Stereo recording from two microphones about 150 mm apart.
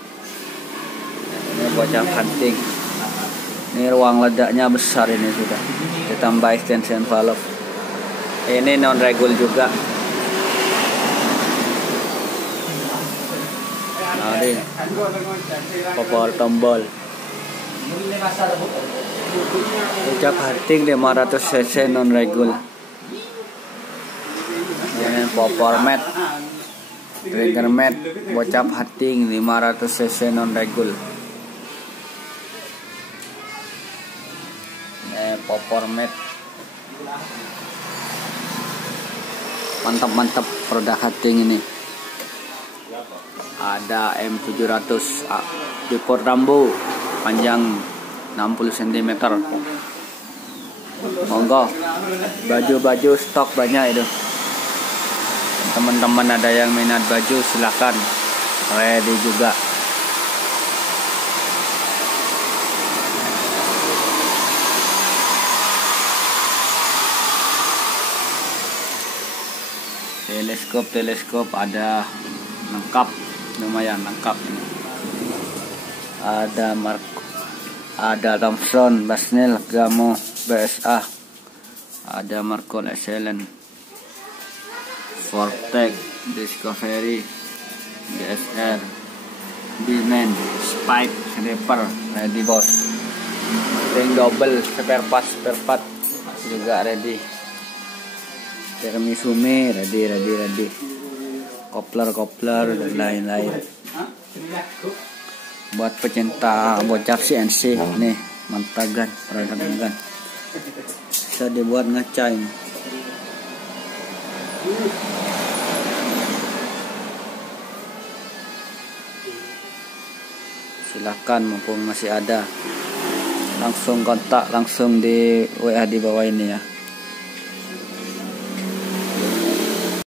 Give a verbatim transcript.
Ini bocah hunting. Ini ruang ledaknya besar ini sudah. Ditambah extension valve. Ini non regul juga. Nah, ini power tombol. Bocah hunting lima ratus cc non regul. Ini power mat. Trigger mat bocah hunting lima ratus cc non regul. Popor mat mantap-mantap produk hunting ini. Ada M tujuh ratus Depot Rambo panjang enam puluh sentimeter. Monggo, baju-baju stok banyak itu. Teman-teman ada yang minat baju silahkan, ready juga. Teleskop teleskop ada lengkap, lumayan lengkap ini. Ada Mark, ada Thomson, Basnel, Gamo, B S A, ada Marcon Excellent, Vortex, Discovery, D S R, B-Man, Spike, Sniper, ready bos. Ring double, spare part, spare part juga ready. Termisumi ready ready ready. Kopler kopler dan lain-lain. Buat pecinta bocah C N C nih, mantagan, peradaban. Bisa dibuat ngaca ini. Silakan mumpung masih ada. Langsung kontak langsung di W A di bawah ini ya.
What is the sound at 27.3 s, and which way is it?
Speech, 20° left (ahead or behind).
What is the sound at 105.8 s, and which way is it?
Speech, centre (ahead or behind).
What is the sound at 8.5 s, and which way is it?
Speech, 5° left (ahead or behind).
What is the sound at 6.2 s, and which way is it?
Speech, centre (ahead or behind).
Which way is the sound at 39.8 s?
25° left (ahead or behind).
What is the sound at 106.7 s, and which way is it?
Speech, 15° right (ahead or behind).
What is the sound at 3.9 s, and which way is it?
Speech, centre (ahead or behind).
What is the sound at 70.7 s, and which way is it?
Speech, centre (ahead or behind).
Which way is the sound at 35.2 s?
25° left (ahead or behind).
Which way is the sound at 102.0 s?
15° left (ahead or behind).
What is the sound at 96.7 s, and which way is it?
Speech, 5° left (ahead or behind).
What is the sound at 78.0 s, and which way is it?
Speech, 5° left (ahead or behind).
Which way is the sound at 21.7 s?
10° left (ahead or behind).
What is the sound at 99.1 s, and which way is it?
Speech, 15° left (ahead or behind).